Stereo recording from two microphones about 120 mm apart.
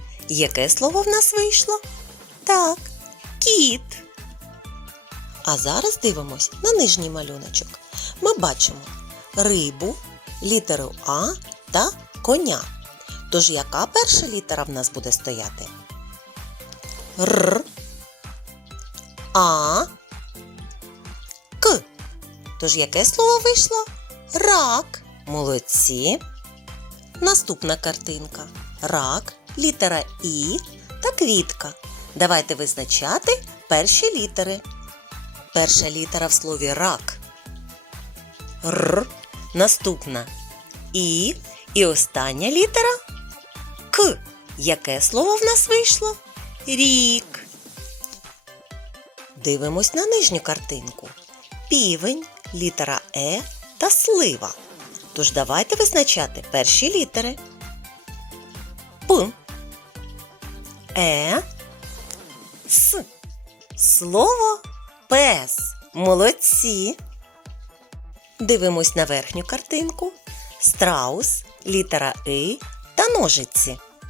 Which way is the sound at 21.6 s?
30° left (ahead or behind).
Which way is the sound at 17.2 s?
40° left (ahead or behind).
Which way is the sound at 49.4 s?
30° left (ahead or behind).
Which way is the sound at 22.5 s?
25° left (ahead or behind).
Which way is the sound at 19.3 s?
35° left (ahead or behind).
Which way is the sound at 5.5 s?
40° left (ahead or behind).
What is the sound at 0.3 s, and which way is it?
A child's voice, 20° left (ahead or behind).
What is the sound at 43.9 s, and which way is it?
Music, 10° left (ahead or behind).